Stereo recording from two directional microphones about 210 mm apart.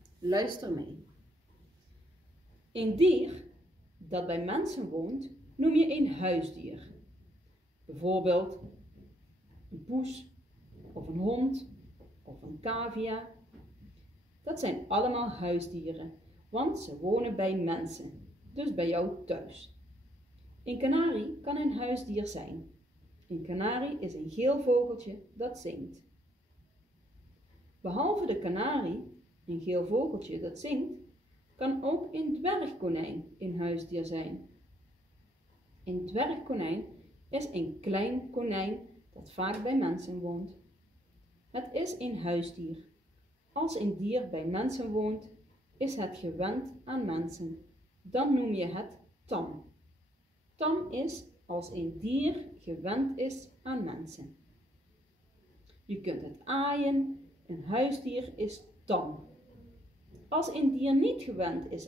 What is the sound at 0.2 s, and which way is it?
Speech, 20° right (ahead or behind).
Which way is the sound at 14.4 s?
30° right (ahead or behind).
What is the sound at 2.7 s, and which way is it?
Speech, 30° right (ahead or behind).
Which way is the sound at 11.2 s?
30° right (ahead or behind).